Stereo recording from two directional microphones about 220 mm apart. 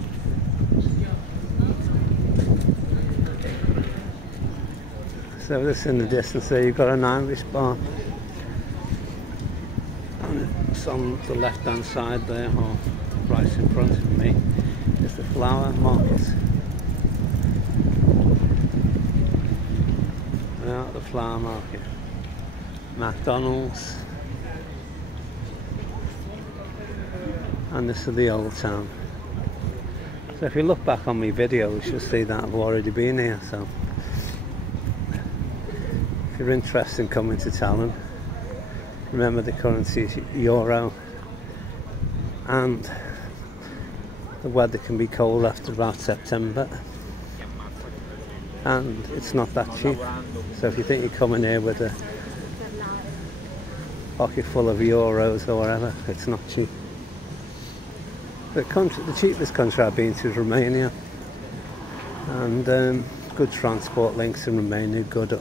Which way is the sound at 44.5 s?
15° left (ahead or behind).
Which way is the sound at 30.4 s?
5° right (ahead or behind).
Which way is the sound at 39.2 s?
15° left (ahead or behind).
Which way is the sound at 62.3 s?
15° left (ahead or behind).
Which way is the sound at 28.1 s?
20° left (ahead or behind).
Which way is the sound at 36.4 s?
15° left (ahead or behind).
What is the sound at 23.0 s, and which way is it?
Speech, 25° left (ahead or behind).